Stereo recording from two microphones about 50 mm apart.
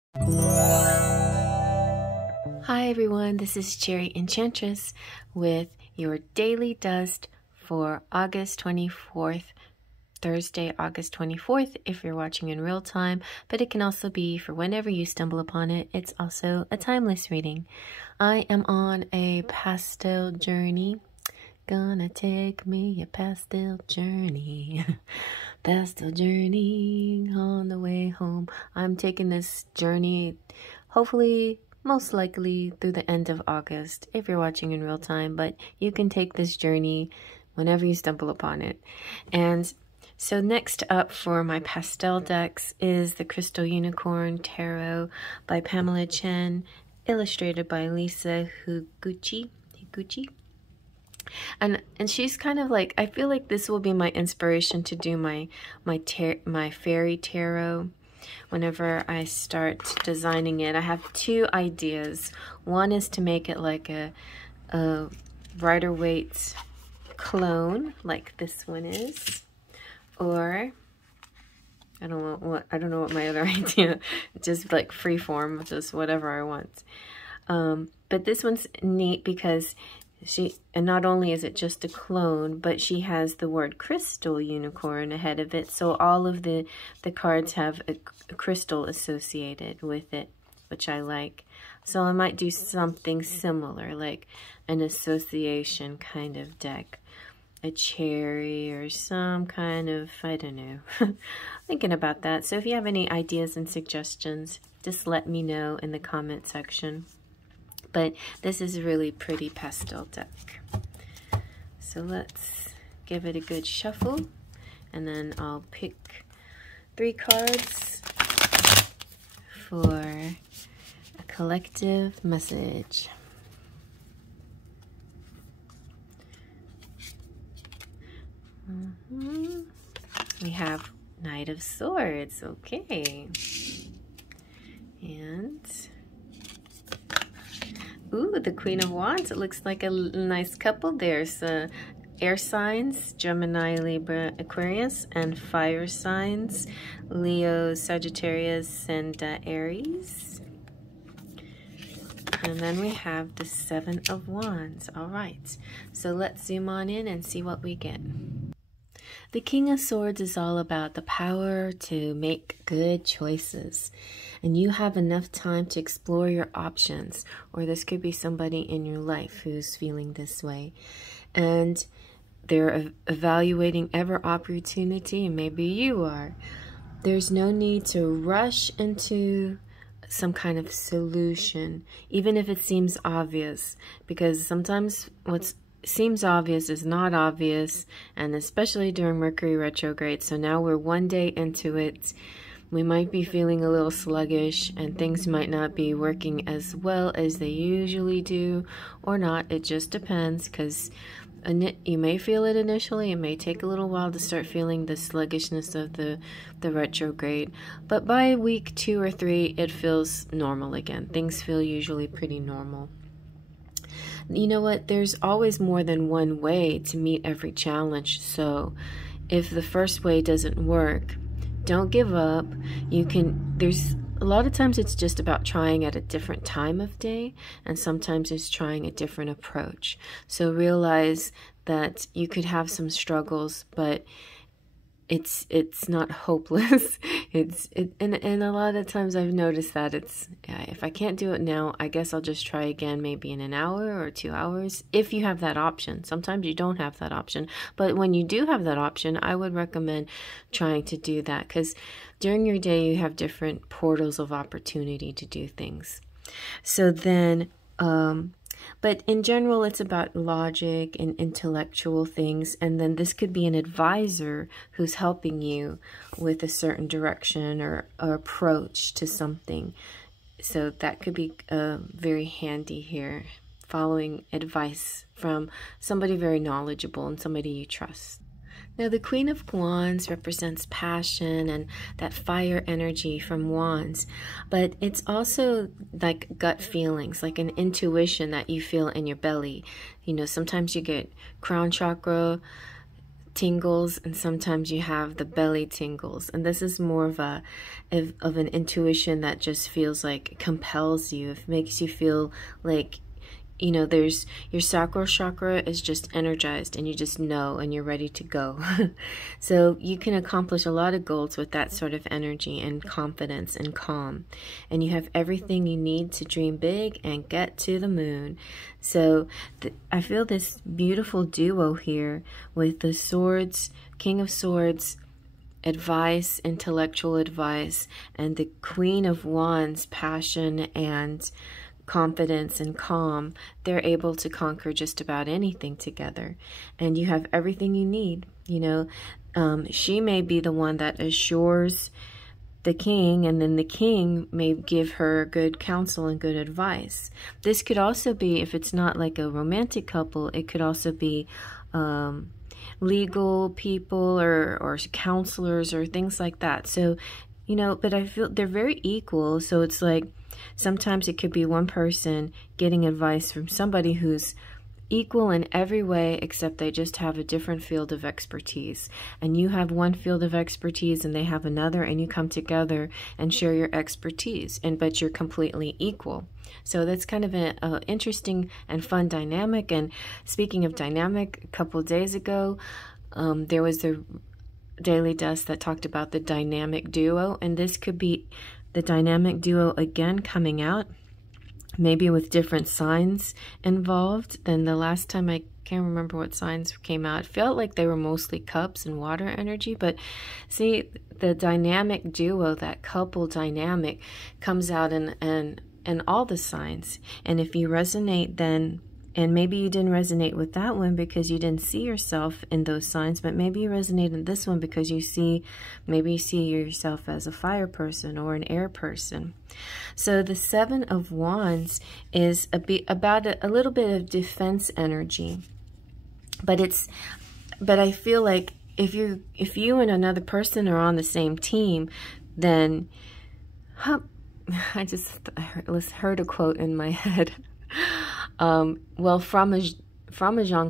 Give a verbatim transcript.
Hi everyone, this is Cherry Enchantress with your Daily Dust for August twenty-fourth, Thursday, August twenty-fourth, if you're watching in real time, but it can also be for whenever you stumble upon it. It's also a timeless reading. I am on a pastel journey. Gonna take me a pastel journey. Pastel journey on the way home. I'm taking this journey, hopefully, most likely through the end of August, if you're watching in real time, but you can take this journey whenever you stumble upon it. And so next up for my pastel decks is the Crystal Unicorn Tarot by Pamela Chen, illustrated by Lisa Higuchi. Higuchi. And and she's kind of like, I feel like this will be my inspiration to do my my tar my fairy tarot whenever I start designing it. I have two ideas. One is to make it like a, a Rider-Waite clone, like this one is, or I don't know what I don't know what my other idea. Just like freeform, just whatever I want. Um, but this one's neat because she, and not only is it just a clone, but she has the word crystal unicorn ahead of it. So all of the, the cards have a, a crystal associated with it, which I like. So I might do something similar, like an association kind of deck. A cherry or some kind of, I don't know, thinking about that. So if you have any ideas and suggestions, just let me know in the comment section. But this is a really pretty pastel deck. So let's give it a good shuffle, and then I'll pick three cards for a collective message. Mm-hmm. We have Knight of Swords, okay. And ooh, the Queen of Wands. It looks like a nice couple. There's uh, air signs, Gemini, Libra, Aquarius, and fire signs, Leo, Sagittarius, and uh, Aries. And then we have the Seven of Wands. All right, so let's zoom on in and see what we get. The King of Swords is all about the power to make good choices. And you have enough time to explore your options. Or this could be somebody in your life who's feeling this way. And they're evaluating every opportunity, and maybe you are. There's no need to rush into some kind of solution, even if it seems obvious. Because sometimes what's seems obvious is not obvious, and especially during Mercury retrograde. So now we're one day into it. We might be feeling a little sluggish, and things might not be working as well as they usually do, or not. It just depends, because you may feel it initially. It may take a little while to start feeling the sluggishness of the the retrograde, but by week two or three it feels normal again. Things feel usually pretty normal. You know what? There's always more than one way to meet every challenge. So if the first way doesn't work, don't give up. You can, there's a lot of times it's just about trying at a different time of day, and sometimes it's trying a different approach. So realize that you could have some struggles, but it's it's not hopeless. It's it, and and a lot of times I've noticed that it's yeah, if I can't do it now, I guess I'll just try again maybe in an hour or two hours if you have that option. Sometimes you don't have that option, but when you do have that option, I would recommend trying to do that, because during your day you have different portals of opportunity to do things. So then um but in general, it's about logic and intellectual things. And then this could be an advisor who's helping you with a certain direction or, or approach to something. So that could be uh, very handy here, following advice from somebody very knowledgeable and somebody you trust. Now, the Queen of Wands represents passion and that fire energy from Wands, but it's also like gut feelings, like an intuition that you feel in your belly. You know, sometimes you get crown chakra tingles and sometimes you have the belly tingles, and this is more of a of, of an intuition that just feels like compels you. It makes you feel like, you know, there's your sacral chakra is just energized and you just know and you're ready to go. So you can accomplish a lot of goals with that sort of energy and confidence and calm. And you have everything you need to dream big and get to the moon. So th I feel this beautiful duo here with the swords, King of Swords, advice, intellectual advice, and the Queen of Wands, passion and confidence and calm. They're able to conquer just about anything together, and you have everything you need. You know, um, she may be the one that assures the king, and then the king may give her good counsel and good advice. This could also be, if it's not like a romantic couple, it could also be um, legal people or, or counselors or things like that. So, you know, but I feel they're very equal. So it's like, sometimes it could be one person getting advice from somebody who's equal in every way, except they just have a different field of expertise. And you have one field of expertise and they have another, and you come together and share your expertise, and but you're completely equal. So that's kind of an interesting and fun dynamic. And speaking of dynamic, a couple of days ago, um, there was the Daily Dust that talked about the dynamic duo, and this could be the dynamic duo again coming out, maybe with different signs involved than the last time. I can't remember what signs came out. It felt like they were mostly cups and water energy, but see, the dynamic duo, that couple dynamic, comes out in, in, in all the signs. And if you resonate, then and maybe you didn't resonate with that one because you didn't see yourself in those signs, but maybe you resonate in this one because you see, maybe you see yourself as a fire person or an air person. So the Seven of Wands is a bit, about a, a little bit of defense energy, but it's, but I feel like if you, if you and another person are on the same team, then, huh, I just heard, heard a quote in my head. Um, well, from a, from a Jean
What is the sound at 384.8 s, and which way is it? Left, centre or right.
Speech, centre.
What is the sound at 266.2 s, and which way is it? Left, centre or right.
Speech, right.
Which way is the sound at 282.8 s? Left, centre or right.
Centre.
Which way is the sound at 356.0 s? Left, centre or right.
Centre.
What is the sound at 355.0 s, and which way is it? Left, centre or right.
A woman's voice, left.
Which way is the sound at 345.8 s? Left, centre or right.
Right.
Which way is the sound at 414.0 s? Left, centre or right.
Centre.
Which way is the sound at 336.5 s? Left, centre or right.
Right.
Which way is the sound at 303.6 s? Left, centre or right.
Centre.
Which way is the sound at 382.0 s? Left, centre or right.
Left.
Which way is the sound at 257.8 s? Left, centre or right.
Right.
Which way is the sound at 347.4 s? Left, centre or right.
Centre.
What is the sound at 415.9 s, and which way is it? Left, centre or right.
Speech, centre.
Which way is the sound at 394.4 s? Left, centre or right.
Left.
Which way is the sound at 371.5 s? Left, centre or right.
Left.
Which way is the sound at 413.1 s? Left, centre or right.
Left.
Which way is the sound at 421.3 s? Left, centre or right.
Right.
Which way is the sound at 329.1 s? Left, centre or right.
Centre.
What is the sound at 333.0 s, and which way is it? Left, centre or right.
Speech, right.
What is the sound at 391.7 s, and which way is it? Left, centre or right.
Speech, left.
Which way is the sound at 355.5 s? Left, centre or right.
Centre.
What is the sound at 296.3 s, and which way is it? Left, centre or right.
A woman's voice, right.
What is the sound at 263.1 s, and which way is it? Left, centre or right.
Speech, left.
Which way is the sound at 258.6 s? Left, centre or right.
Right.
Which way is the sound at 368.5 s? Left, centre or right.
Left.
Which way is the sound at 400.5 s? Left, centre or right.
Left.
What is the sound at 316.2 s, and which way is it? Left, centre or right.
Speech, right.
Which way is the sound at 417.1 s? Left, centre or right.
Left.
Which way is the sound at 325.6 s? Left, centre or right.
Centre.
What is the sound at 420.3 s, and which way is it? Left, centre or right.
A woman's voice, right.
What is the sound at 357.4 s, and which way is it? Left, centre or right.
A woman's voice, left.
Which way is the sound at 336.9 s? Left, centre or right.
Right.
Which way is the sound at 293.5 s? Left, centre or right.
Centre.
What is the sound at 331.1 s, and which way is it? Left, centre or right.
Speech, right.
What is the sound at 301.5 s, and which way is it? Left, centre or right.
Speech, right.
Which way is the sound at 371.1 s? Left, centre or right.
Left.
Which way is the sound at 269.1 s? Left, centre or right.
Right.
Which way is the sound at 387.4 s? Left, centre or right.
Left.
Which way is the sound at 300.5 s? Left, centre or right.
Right.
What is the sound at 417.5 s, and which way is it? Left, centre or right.
Speech, left.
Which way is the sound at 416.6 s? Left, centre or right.
Left.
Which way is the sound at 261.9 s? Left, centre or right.
Right.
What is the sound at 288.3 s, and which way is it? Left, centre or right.
A woman's voice, centre.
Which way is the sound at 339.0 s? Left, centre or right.
Right.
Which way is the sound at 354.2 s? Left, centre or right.
Centre.